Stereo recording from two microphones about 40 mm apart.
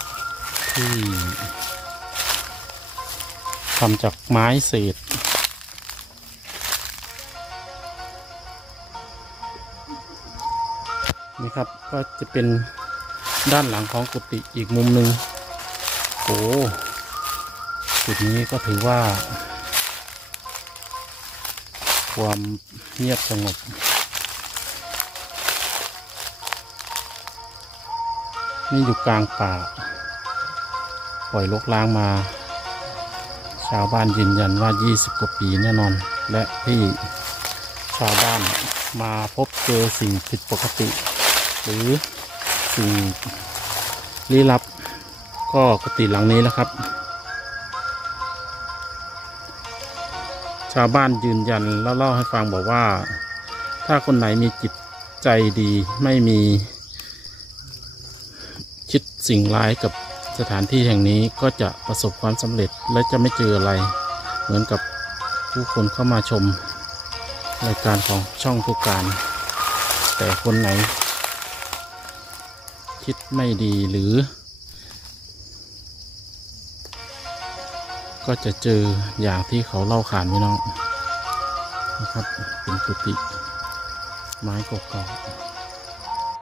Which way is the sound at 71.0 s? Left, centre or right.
Centre.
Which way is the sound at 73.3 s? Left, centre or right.
Centre.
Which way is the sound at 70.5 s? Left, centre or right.
Centre.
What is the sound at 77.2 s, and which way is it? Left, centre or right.
Music, centre.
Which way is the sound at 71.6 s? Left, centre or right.
Left.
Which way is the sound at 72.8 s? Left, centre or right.
Centre.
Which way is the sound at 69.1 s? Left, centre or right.
Centre.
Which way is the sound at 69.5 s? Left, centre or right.
Left.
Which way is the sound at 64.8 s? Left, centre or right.
Centre.